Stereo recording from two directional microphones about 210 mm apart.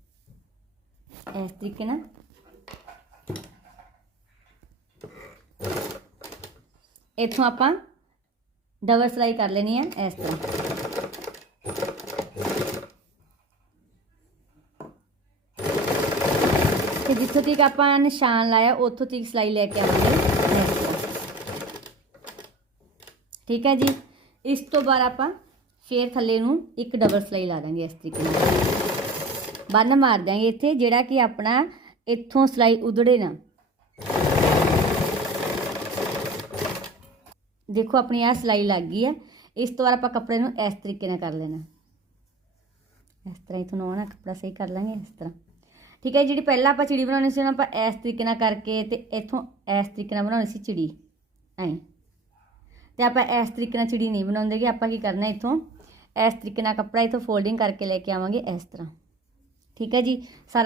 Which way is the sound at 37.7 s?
20° right (ahead or behind).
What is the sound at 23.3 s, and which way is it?
Speech, 25° right (ahead or behind).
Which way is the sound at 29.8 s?
20° right (ahead or behind).